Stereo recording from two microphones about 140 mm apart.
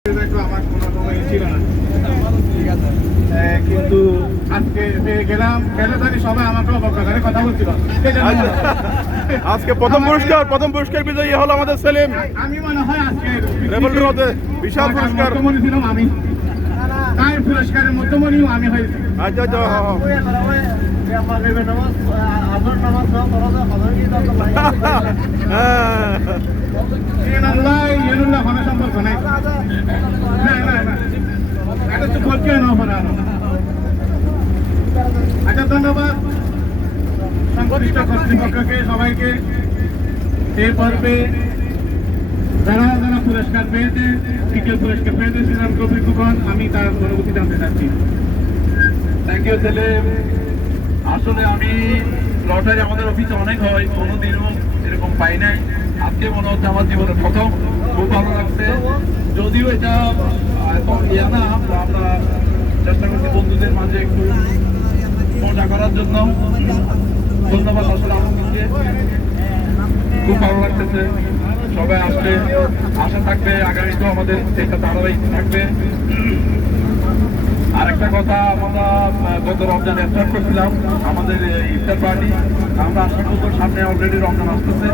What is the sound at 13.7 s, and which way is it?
A man's voice, 10° right (ahead or behind).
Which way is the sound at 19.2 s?
15° right (ahead or behind).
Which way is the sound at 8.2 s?
15° right (ahead or behind).